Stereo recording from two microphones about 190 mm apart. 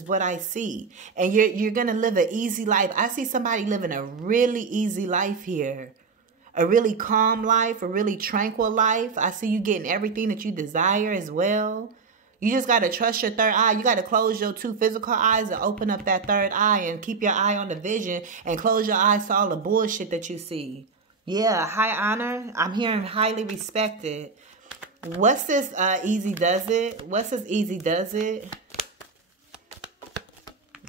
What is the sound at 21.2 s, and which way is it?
Speech, 20° right (ahead or behind).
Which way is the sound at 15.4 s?
45° right (ahead or behind).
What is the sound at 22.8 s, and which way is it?
Speech, 30° right (ahead or behind).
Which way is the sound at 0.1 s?
40° right (ahead or behind).